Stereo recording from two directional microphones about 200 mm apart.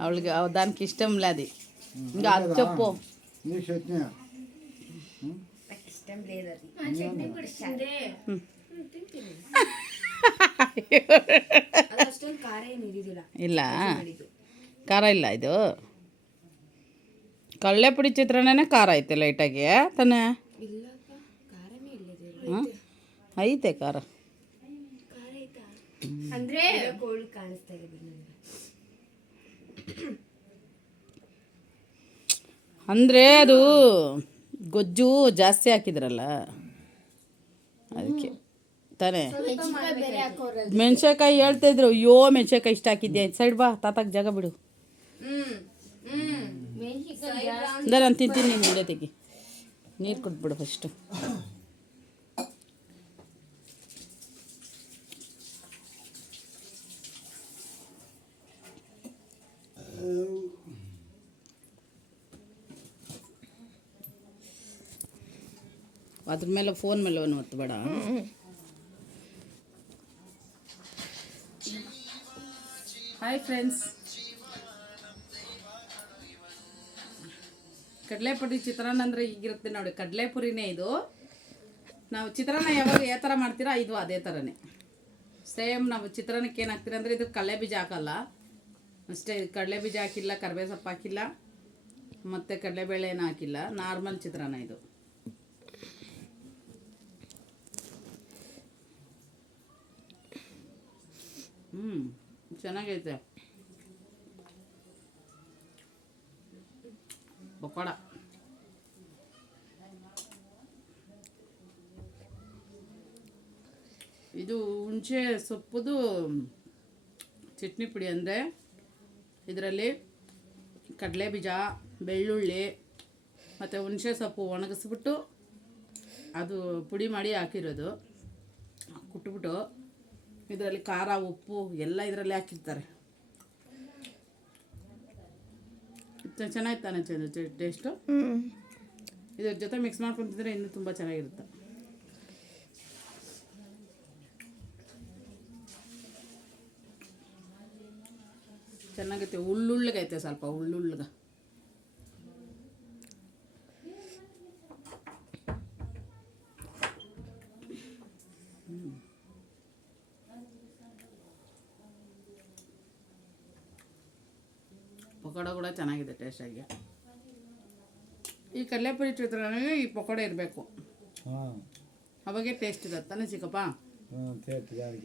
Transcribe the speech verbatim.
అవൾക്ക് దానికి ఇష్టం లేదు. ఇంకా అది చెప్పు. ಇಲ್ಲ ಖಾರ ಇಲ್ಲ, ಇದು ಕಳ್ಳೆಪುಡಿ ಚಿತ್ರಾನ್ನನೇ ಖಾರ ಐತೆ ಲೈಟಾಗಿ ತಾನೇ? ಹಾಂ ಐತೆ ಖಾರ. ಅಂದರೆ ಅಂದರೆ ಅದು ಗೊಜ್ಜು ಜಾಸ್ತಿ ಹಾಕಿದ್ರಲ್ಲ ಅದಕ್ಕೆ ತಾನೇ. ಮೆಣಸಿನ್ಕಾಯಿ ಹೇಳ್ತಾಯಿದ್ರು, ಅಯ್ಯೋ ಮೆಣಸಿನ್ಕಾಯಿ ಇಷ್ಟ ಹಾಕಿದ್ದೆ. ಸೈಡ್ ಬಾ, ತಾತಾಗ ಜಾಗ ಬಿಡು. ಅಂದ್ರೆ ನಾನು ತಿಂತೀನಿ, ನೀನು ವಿಡಿಯೋ ತೆಗಿ. ನೀರು ಕೊಟ್ಬಿಡು ಫಸ್ಟು. ಅದ್ರ ಮೇಲೆ ಫೋನ್ ಮೇಲೆ ಅವನು ಒತ್ತಬೇಡ. ಹಾಯ್ ಫ್ರೆಂಡ್ಸ್, ಕಡಲೆಪುರಿ ಚಿತ್ರಾನ್ನ ಅಂದರೆ ಈಗಿರುತ್ತೆ ನೋಡಿ. ಕಡಲೆಪುರಿನೇ ಇದು. ನಾವು ಚಿತ್ರಾನ್ನ ಯಾವಾಗ ಯಾವ ಥರ ಮಾಡ್ತೀರಾ ಇದು ಅದೇ ಥರನೇ ಸೇಮ್. ನಾವು ಚಿತ್ರಾನ್ನಕ್ಕೆ ಏನು ಹಾಕ್ತೀರ ಅಂದರೆ ಇದು ಕಡಲೆ ಬೀಜ ಹಾಕಲ್ಲ ಅಷ್ಟೇ. ಕಡಲೆ ಬೀಜ ಹಾಕಿಲ್ಲ, ಕರಿಬೇವು ಸೊಪ್ಪು ಹಾಕಿಲ್ಲ, ಮತ್ತು ಕಡಲೆಬೇಳೆ ಏನೂ ಹಾಕಿಲ್ಲ. ನಾರ್ಮಲ್ ಚಿತ್ರಾನ್ನ ಇದು. ಹ್ಞೂ ಚೆನ್ನಾಗೈತೆ. ಪಕೋಡ ಇದು ಹುಣಸೆ ಸೊಪ್ಪುದು ಚಟ್ನಿ ಪುಡಿ. ಅಂದರೆ ಇದರಲ್ಲಿ ಕಡಲೆ ಬೀಜ, ಬೆಳ್ಳುಳ್ಳಿ ಮತ್ತು ಹುಣಸೆ ಸೊಪ್ಪು ಒಣಗಿಸ್ಬಿಟ್ಟು ಅದು ಪುಡಿ ಮಾಡಿ ಹಾಕಿರೋದು. ಕುಟ್ಬಿಟ್ಟು ಇದರಲ್ಲಿ ಖಾರ, ಉಪ್ಪು ಎಲ್ಲ ಇದರಲ್ಲಿ ಹಾಕಿರ್ತಾರೆ. ಚೆನ್ನಾಗಿತ್ತು ತಾನೆ ಟೇಸ್ಟು. ಇದ್ರ ಜೊತೆ ಮಿಕ್ಸ್ ಮಾಡ್ಕೊತಿದ್ರೆ ಇನ್ನೂ ತುಂಬ ಚೆನ್ನಾಗಿರುತ್ತೆ. ಚೆನ್ನಾಗೈತೆ. ಉಳ್ಳುಳ್ಳಿಗೈತೆ, ಸ್ವಲ್ಪ ಉಳ್ಳುಳ್ಳಿಗ. ಪಕೋಡ ಕೂಡ ಚೆನ್ನಾಗಿದೆ ಟೇಸ್ಟಾಗಿ. ಈ ಕಡಲೆಪುರಿ ಚಿತ್ರಾನ್ನಕ್ಕೆ ಈ ಪಕೋಡ ಇರಬೇಕು, ಅವಾಗೆ ಟೇಸ್ಟ್ ಇರುತ್ತೆ ತಾನೇ ಚಿಕ್ಕಪ್ಪ?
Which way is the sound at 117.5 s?
Centre (ahead or behind).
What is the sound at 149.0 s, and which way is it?
Speech, centre (ahead or behind).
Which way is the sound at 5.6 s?
35° left (ahead or behind).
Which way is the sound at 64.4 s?
25° right (ahead or behind).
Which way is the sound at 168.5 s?
Centre (ahead or behind).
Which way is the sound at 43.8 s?
10° right (ahead or behind).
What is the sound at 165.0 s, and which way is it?
Speech, centre (ahead or behind).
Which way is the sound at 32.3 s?
5° left (ahead or behind).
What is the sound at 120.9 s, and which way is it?
Speech, centre (ahead or behind).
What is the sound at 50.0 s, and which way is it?
Speech, 20° left (ahead or behind).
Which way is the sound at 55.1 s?
Centre (ahead or behind).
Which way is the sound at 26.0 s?
10° left (ahead or behind).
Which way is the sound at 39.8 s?
35° right (ahead or behind).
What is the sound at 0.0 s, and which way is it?
Speech, centre (ahead or behind).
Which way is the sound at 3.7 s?
10° right (ahead or behind).